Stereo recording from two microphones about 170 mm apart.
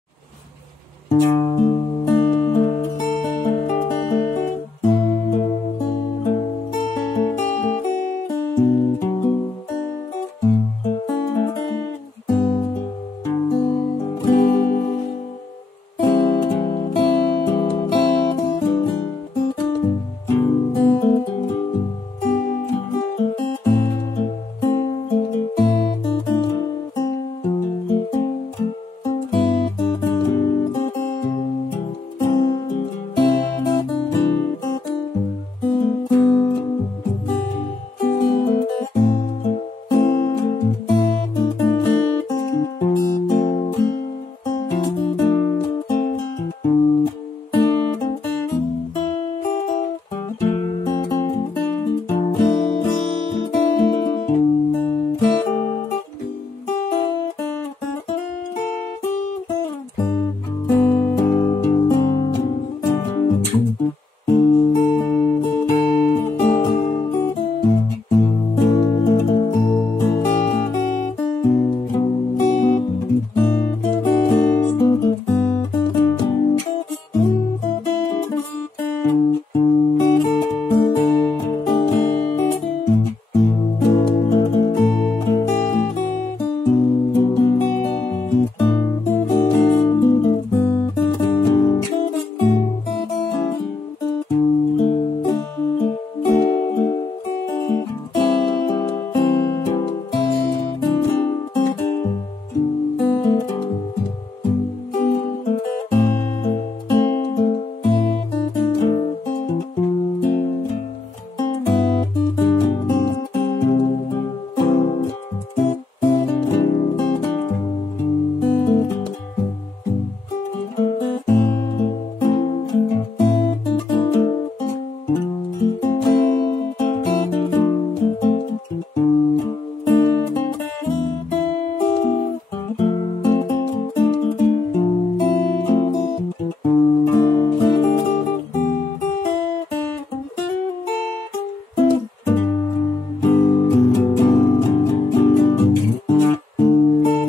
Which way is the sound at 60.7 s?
10° left (ahead or behind).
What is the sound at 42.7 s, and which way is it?
Music, 55° left (ahead or behind).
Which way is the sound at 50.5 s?
20° left (ahead or behind).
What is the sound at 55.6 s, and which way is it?
Music, 50° left (ahead or behind).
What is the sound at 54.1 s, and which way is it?
Music, 15° left (ahead or behind).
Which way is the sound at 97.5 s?
15° left (ahead or behind).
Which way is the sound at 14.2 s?
55° left (ahead or behind).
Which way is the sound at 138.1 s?
55° left (ahead or behind).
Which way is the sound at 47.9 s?
15° left (ahead or behind).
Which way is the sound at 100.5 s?
15° left (ahead or behind).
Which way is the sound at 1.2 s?
20° left (ahead or behind).